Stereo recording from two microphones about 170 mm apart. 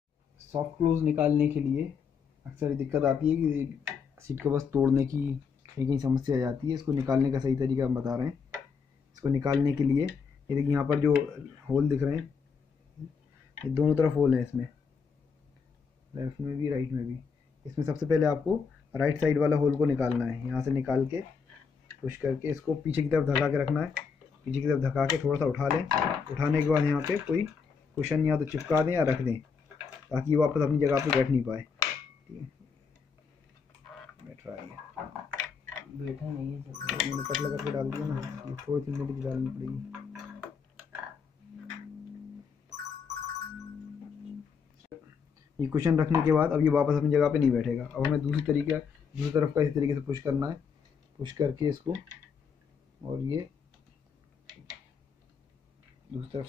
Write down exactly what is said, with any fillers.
Soft close निकालने के लिए अक्सर दिक्कत आती है कि सीट कवर्स तोड़ने की कहीं कहीं समस्या आ जाती है। इसको निकालने का सही तरीका हम बता रहे हैं। इसको निकालने के लिए ये देखिए यहाँ पर जो होल दिख रहे हैं, ये दोनों तरफ होल है इसमें, लेफ्ट में भी राइट में भी। इसमें सबसे पहले आपको राइट साइड वाला होल को निकालना है। यहाँ से निकाल के पुश करके इसको पीछे की तरफ धका के रखना है। पीछे की तरफ धका के थोड़ा सा उठा लें। उठाने के बाद यहाँ पे कोई कुशन या तो चिपका दें या रख दें ताकि वो वापस अपनी जगह पे बैठ नहीं पाए। ठीक है, बैठ रहा है, बैठा नहीं है, मैंने कट लगा के डाल दिया ना, थोड़ी सी मिनट की डालनी पड़ेगी। ये कुशन रखने के बाद अब ये वापस अपनी जगह पे नहीं बैठेगा। अब हमें दूसरी तरीका दूसरी तरफ का इसी तरीके से पुश करना है। पुश करके इसको और ये दूसरी तरफ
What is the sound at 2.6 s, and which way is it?
Speech, 15° right (ahead or behind).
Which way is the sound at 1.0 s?
10° right (ahead or behind).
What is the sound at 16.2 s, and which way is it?
Speech, 20° right (ahead or behind).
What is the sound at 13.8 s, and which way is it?
Speech, 10° left (ahead or behind).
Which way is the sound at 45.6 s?
20° right (ahead or behind).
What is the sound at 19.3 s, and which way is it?
Speech, 15° right (ahead or behind).